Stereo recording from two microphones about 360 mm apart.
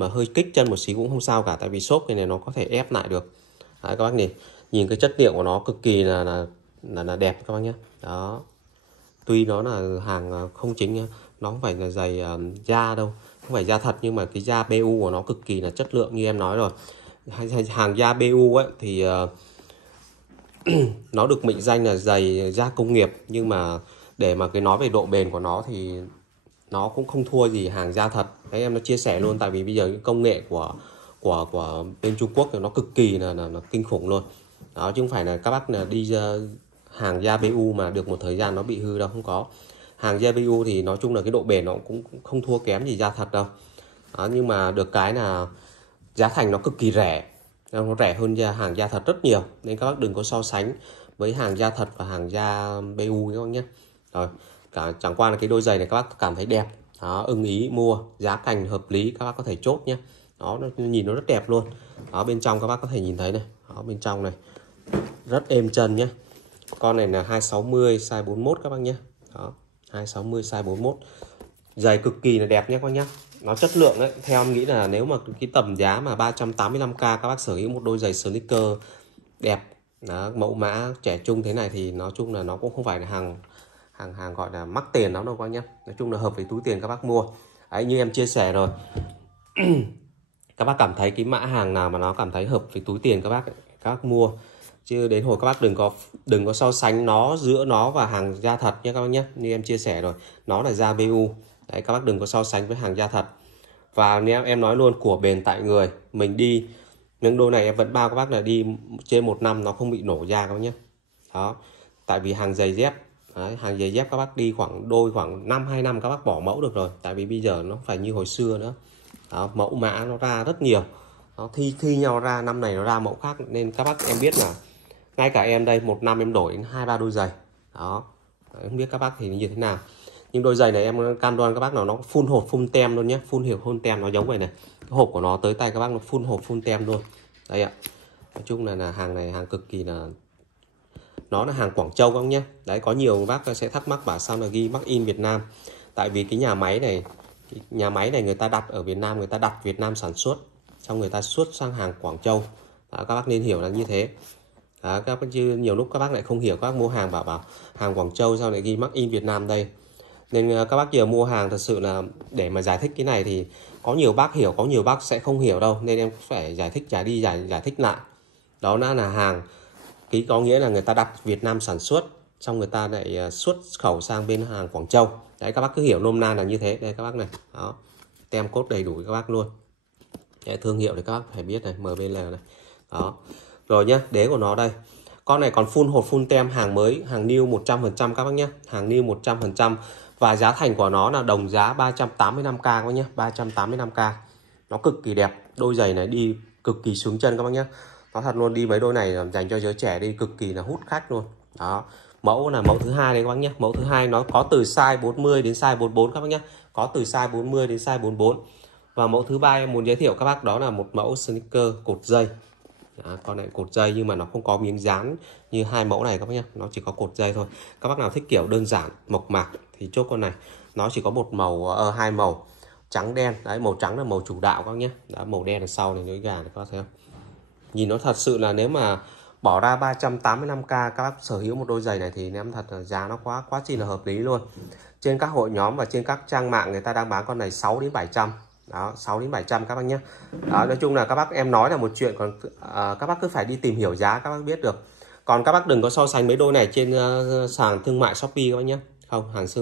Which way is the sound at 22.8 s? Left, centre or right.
Centre.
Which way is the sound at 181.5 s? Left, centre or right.
Centre.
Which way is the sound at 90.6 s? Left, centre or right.
Centre.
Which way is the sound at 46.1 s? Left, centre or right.
Centre.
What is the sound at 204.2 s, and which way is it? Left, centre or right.
Speech, centre.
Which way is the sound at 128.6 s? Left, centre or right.
Right.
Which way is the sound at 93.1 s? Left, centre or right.
Centre.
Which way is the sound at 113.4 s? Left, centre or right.
Centre.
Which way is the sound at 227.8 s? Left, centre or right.
Centre.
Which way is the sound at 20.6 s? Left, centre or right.
Centre.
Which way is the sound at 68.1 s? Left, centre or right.
Centre.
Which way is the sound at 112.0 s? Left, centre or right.
Centre.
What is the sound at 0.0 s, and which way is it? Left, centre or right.
Speech, centre.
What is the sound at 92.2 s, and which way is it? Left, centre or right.
A man's voice, right.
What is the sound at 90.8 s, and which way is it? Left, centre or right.
Speech, right.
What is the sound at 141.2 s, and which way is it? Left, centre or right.
Speech, centre.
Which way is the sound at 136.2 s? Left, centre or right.
Centre.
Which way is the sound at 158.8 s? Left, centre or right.
Centre.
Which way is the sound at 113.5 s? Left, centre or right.
Centre.